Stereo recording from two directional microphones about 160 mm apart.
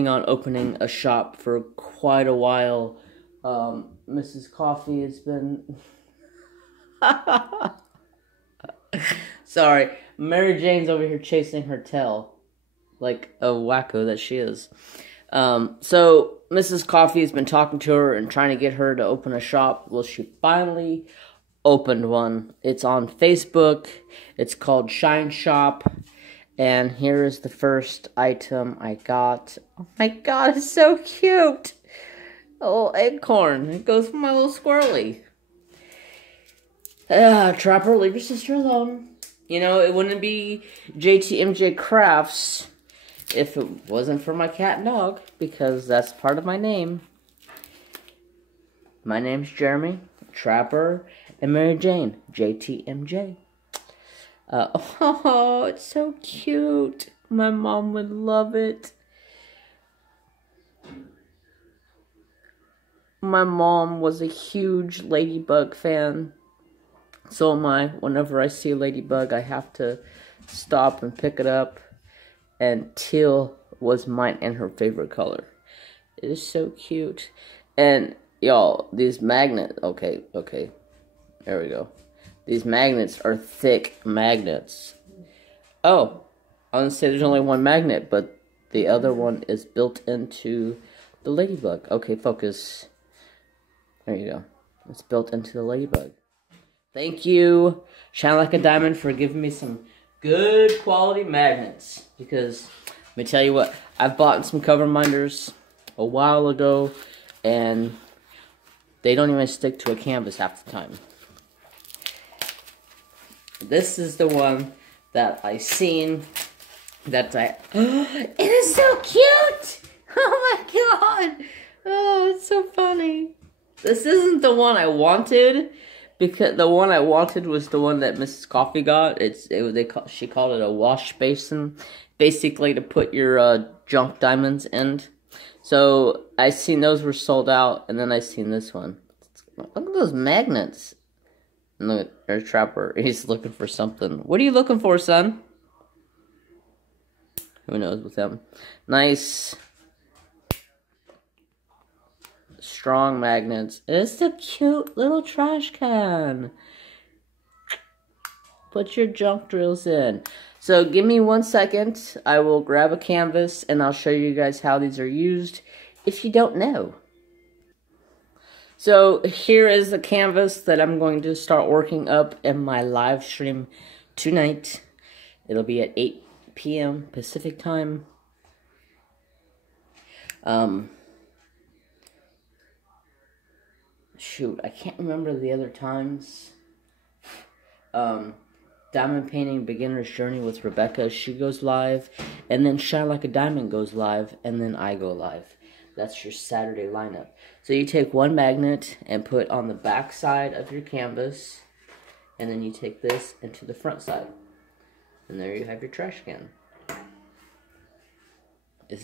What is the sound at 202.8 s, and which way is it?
Speech, 75° right (ahead or behind).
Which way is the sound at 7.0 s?
45° right (ahead or behind).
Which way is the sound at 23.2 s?
35° right (ahead or behind).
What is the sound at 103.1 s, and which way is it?
Speech, 45° right (ahead or behind).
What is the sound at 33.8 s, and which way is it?
Speech, 70° right (ahead or behind).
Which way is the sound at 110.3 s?
30° right (ahead or behind).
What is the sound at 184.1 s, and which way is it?
Speech, 60° right (ahead or behind).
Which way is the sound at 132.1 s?
45° right (ahead or behind).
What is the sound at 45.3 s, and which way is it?
Speech, 30° right (ahead or behind).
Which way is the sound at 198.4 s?
50° right (ahead or behind).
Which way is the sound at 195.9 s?
85° right.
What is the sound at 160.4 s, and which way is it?
Speech, 25° right (ahead or behind).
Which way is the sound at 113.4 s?
60° right (ahead or behind).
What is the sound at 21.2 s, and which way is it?
Speech, 35° right (ahead or behind).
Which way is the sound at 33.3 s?
40° right (ahead or behind).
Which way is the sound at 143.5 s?
40° right (ahead or behind).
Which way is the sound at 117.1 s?
55° right (ahead or behind).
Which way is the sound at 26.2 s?
45° right (ahead or behind).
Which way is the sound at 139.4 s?
25° right (ahead or behind).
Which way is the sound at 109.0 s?
35° right (ahead or behind).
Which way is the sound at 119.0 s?
30° right (ahead or behind).